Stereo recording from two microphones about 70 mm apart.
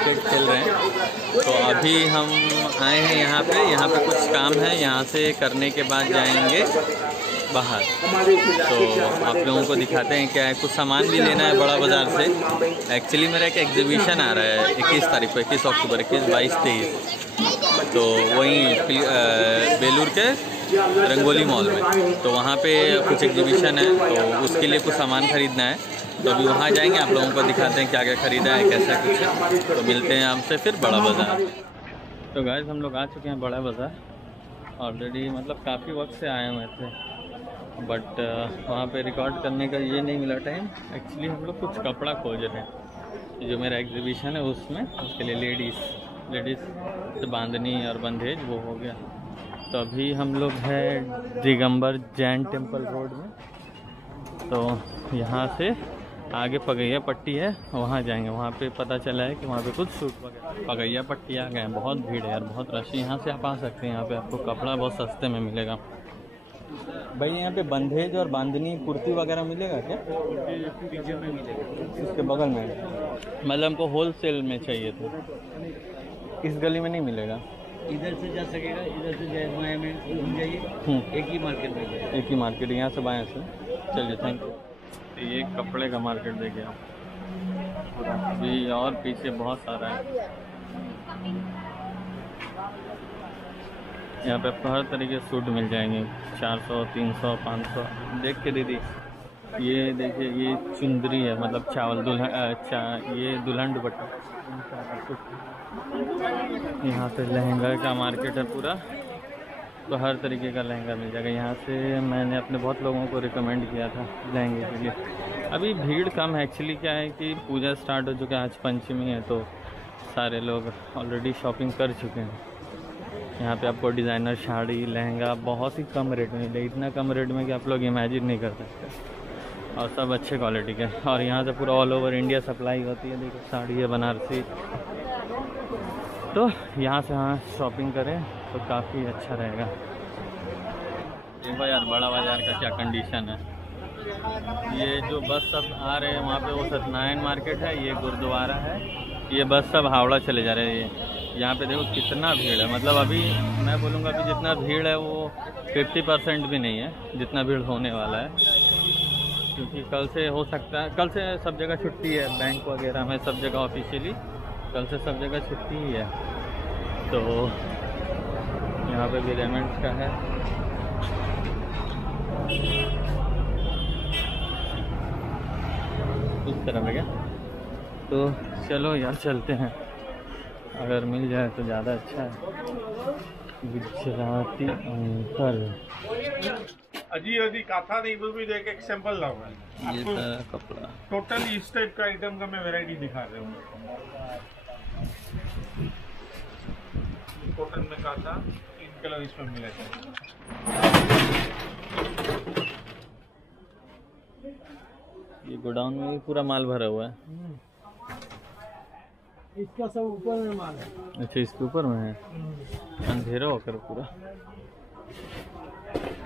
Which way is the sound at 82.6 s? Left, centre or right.
Centre.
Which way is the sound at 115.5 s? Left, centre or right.
Centre.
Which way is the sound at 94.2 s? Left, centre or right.
Centre.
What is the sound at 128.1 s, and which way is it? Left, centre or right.
Speech, centre.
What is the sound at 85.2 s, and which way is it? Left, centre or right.
Speech, centre.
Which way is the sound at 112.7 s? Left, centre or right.
Right.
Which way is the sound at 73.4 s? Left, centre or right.
Centre.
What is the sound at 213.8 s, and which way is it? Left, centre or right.
A man's voice, right.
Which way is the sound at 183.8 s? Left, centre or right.
Centre.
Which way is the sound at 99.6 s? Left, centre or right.
Right.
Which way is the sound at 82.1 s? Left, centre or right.
Left.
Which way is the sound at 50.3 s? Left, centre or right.
Centre.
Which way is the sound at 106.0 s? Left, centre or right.
Centre.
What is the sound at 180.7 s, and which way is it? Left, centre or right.
A man's voice, centre.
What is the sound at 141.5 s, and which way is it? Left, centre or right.
Speech, right.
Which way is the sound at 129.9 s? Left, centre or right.
Right.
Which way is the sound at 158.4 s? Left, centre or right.
Right.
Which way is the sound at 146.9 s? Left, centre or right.
Centre.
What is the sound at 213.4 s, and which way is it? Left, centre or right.
Speech, right.